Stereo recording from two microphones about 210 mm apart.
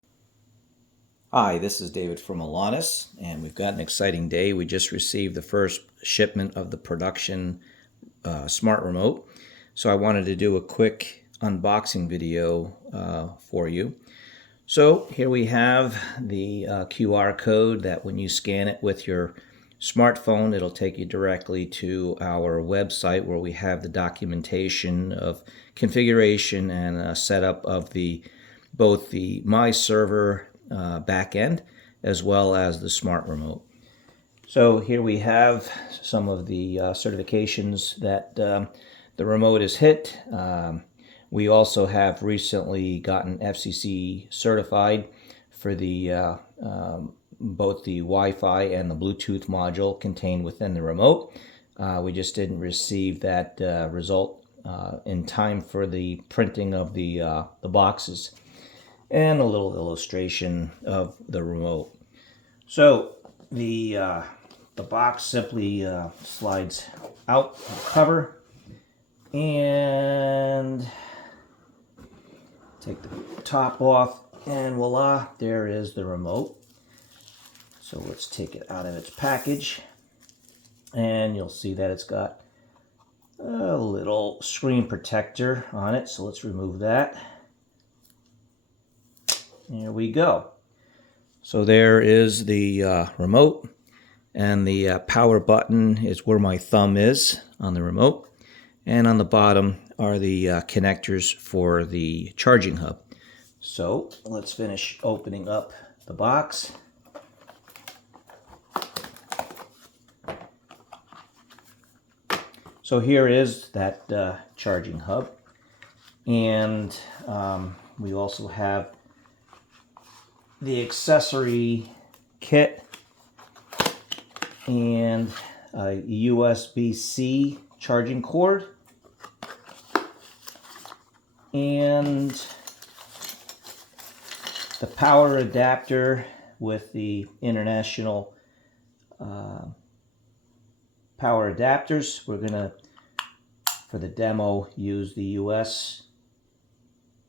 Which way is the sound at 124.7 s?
35° left (ahead or behind).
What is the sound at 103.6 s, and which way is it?
Speech, 40° left (ahead or behind).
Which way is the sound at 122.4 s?
40° left (ahead or behind).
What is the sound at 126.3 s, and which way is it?
Speech, 35° left (ahead or behind).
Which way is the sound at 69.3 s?
30° left (ahead or behind).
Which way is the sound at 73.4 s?
35° left (ahead or behind).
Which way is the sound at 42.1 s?
55° left (ahead or behind).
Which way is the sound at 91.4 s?
50° left (ahead or behind).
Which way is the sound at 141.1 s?
25° left (ahead or behind).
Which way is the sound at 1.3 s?
10° left (ahead or behind).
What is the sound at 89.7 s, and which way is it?
Speech, 35° left (ahead or behind).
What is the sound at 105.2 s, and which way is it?
Speech, 40° left (ahead or behind).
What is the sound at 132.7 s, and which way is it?
Sewing machine, centre (ahead or behind).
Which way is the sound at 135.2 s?
35° left (ahead or behind).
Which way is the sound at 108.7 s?
10° left (ahead or behind).